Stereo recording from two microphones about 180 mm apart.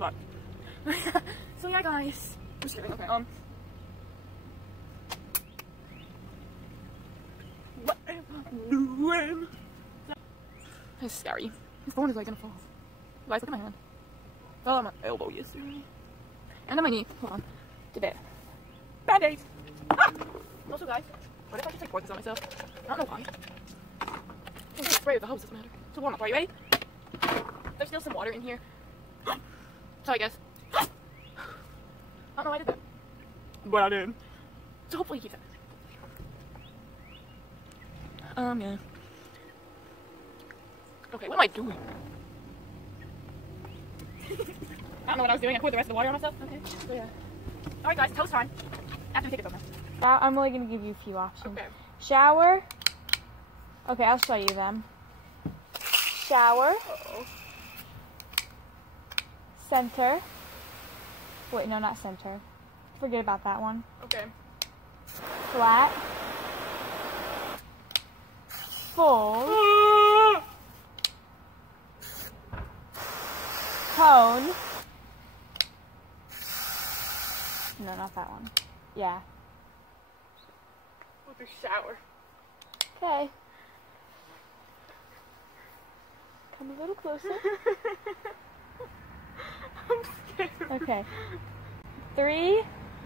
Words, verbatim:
But so yeah, guys. Just kidding. Okay. Um. What am I doing? It's scary. His phone is like gonna fall. Guys, look at my hand. Fell on my elbow yesterday. And on my knee. Hold on. To bed. Band-aid! Ah! Also, guys, what if I just like pour this on myself? I don't know why. I'm gonna spray with the hose, doesn't matter. It's a warm up. Are you ready? There's still some water in here. So I guess. I don't know why I did that. But I did. So hopefully he keeps it. Um, yeah. Okay, what am I doing? I don't know what I was doing. I poured the rest of the water on myself. Okay, so yeah. Alright guys, toast time. After we take it over. Uh, I'm only going to give you a few options. Okay. Shower. Okay, I'll show you them. Shower. Uh-oh. Center. Wait, no, not center. Forget about that one. Okay. Flat. Full. Cone. No, not that one. Yeah. With your shower. Okay. Come a little closer. I'm scared. Okay. Three,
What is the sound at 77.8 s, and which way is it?
Speech, 30° right (ahead or behind).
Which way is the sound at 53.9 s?
30° right (ahead or behind).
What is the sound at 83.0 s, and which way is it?
Speech, 25° right (ahead or behind).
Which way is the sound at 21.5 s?
Centre (ahead or behind).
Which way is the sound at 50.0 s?
25° right (ahead or behind).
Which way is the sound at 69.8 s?
Centre (ahead or behind).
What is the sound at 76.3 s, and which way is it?
Spray, 15° right (ahead or behind).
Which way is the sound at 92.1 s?
35° right (ahead or behind).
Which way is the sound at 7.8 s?
15° right (ahead or behind).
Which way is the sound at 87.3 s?
Centre (ahead or behind).